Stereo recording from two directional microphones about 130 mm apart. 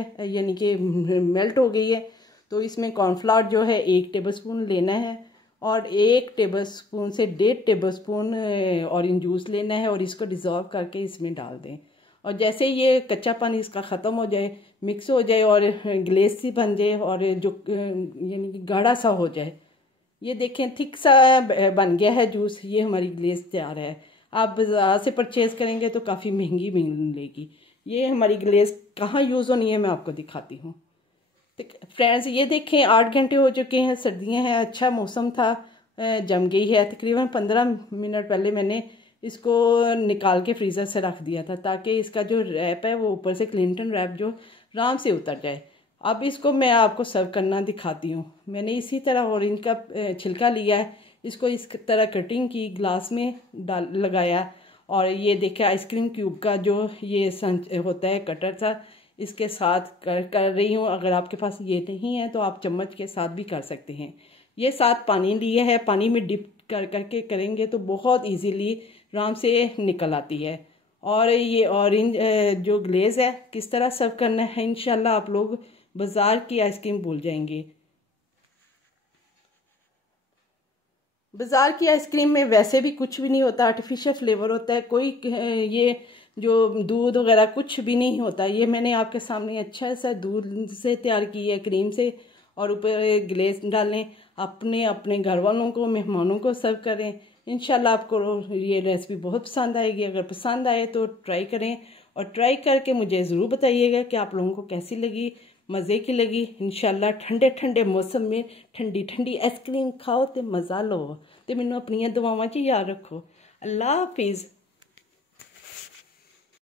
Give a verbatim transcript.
यानी कि मेल्ट हो गई है। तो इसमें कॉर्नफ्लावर जो है एक टेबलस्पून लेना है और एक टेबलस्पून से डेढ़ टेबलस्पून ऑरेंज जूस लेना है और इसको डिज़ोल्व करके इसमें डाल दें। और जैसे ये कच्चा पानी इसका ख़त्म हो जाए, मिक्स हो जाए और ग्लेस सी बन जाए और जो यानी कि गाढ़ा सा हो जाए, ये देखें थिक सा बन गया है जूस, ये हमारी ग्लेस तैयार है। आप बाज़ार से परचेज़ करेंगे तो काफ़ी महंगी मिलेगी। ये हमारी ग्लेस कहाँ यूज़ होनी है मैं आपको दिखाती हूँ। फ्रेंड्स ये देखें आठ घंटे हो चुके हैं, सर्दियाँ हैं, अच्छा मौसम था, जम गई है। तकरीबन पंद्रह मिनट पहले मैंने इसको निकाल के फ्रीज़र से रख दिया था ताकि इसका जो रैप है वो ऊपर से क्लिंटन रैप जो आराम से उतर जाए। अब इसको मैं आपको सर्व करना दिखाती हूँ। मैंने इसी तरह ऑरेंज का छिलका लिया है, इसको इस तरह कटिंग की, ग्लास में डाल लगाया और ये देखा आइसक्रीम क्यूब का जो ये संच होता है कटर सा, इसके साथ कर कर रही हूँ। अगर आपके पास ये नहीं है तो आप चम्मच के साथ भी कर सकते हैं। ये साथ पानी लिए है, पानी में डिप कर करके करेंगे तो बहुत इजीली आराम से निकल आती है। और ये ऑरेंज जो ग्लेज़ है किस तरह सर्व करना है, इंशाल्लाह आप लोग बाज़ार की आइसक्रीम भूल जाएंगे। बाज़ार की आइसक्रीम में वैसे भी कुछ भी नहीं होता, आर्टिफिशियल फ्लेवर होता है, कोई ये जो दूध वगैरह कुछ भी नहीं होता। ये मैंने आपके सामने अच्छा सा दूध से तैयार की है, क्रीम से, और ऊपर ग्लेज़ डालें। अपने अपने घर वालों को, मेहमानों को सर्व करें। इंशाल्लाह आपको ये रेसिपी बहुत पसंद आएगी। अगर पसंद आए तो ट्राई करें और ट्राई करके मुझे ज़रूर बताइएगा कि आप लोगों को कैसी लगी, मज़े की लगी। इंशाल्लाह ठंडे ठंडे मौसम में ठंडी ठंडी आइसक्रीम खाओ तो मज़ा लो। तो मैनू अपनी दुआवां च याद रखो। अल्लाह हाफिज़।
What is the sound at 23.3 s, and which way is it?
A woman's voice, 40° left (ahead or behind).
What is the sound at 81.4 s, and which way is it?
A woman's voice, 25° left (ahead or behind).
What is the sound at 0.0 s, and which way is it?
A woman's voice, 35° left (ahead or behind).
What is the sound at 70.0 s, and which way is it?
Speech, 45° left (ahead or behind).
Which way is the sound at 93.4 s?
45° left (ahead or behind).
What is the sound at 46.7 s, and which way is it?
Speech, 40° left (ahead or behind).